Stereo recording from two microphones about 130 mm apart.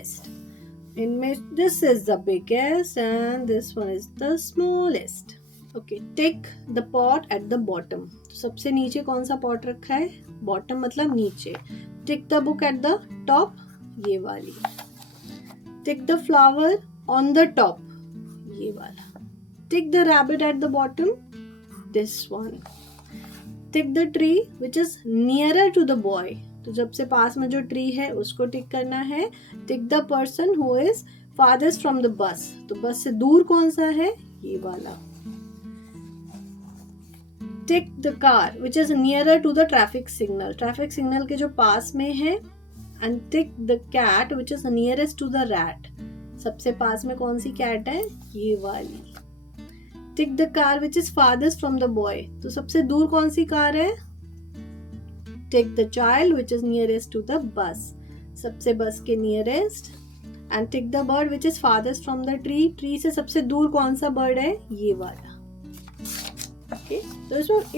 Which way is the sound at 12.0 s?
70° left (ahead or behind).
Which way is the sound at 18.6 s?
65° left (ahead or behind).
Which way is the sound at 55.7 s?
75° left (ahead or behind).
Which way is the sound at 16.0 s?
75° left (ahead or behind).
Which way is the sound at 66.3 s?
70° left (ahead or behind).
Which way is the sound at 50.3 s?
70° left (ahead or behind).